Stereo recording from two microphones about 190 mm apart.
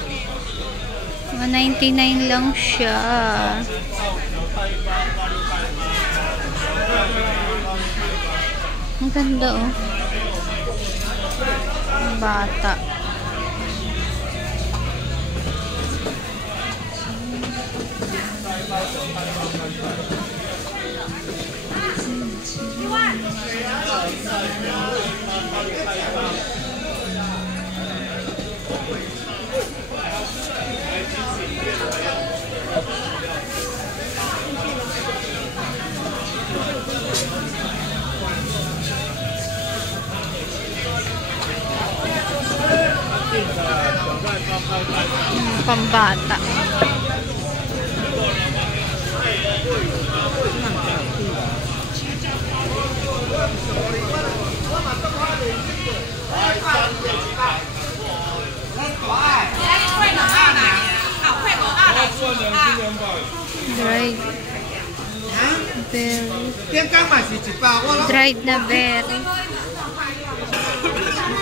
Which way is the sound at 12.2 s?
10° right (ahead or behind).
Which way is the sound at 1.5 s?
10° right (ahead or behind).